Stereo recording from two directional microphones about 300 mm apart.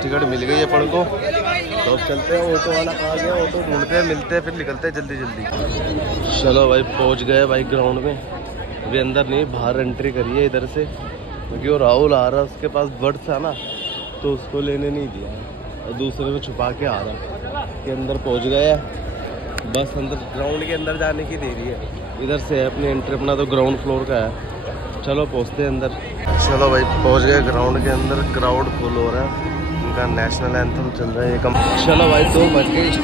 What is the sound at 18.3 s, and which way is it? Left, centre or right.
Speech, centre.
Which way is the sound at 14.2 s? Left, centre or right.
Centre.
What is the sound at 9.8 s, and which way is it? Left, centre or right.
Speech, centre.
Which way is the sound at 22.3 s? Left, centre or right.
Centre.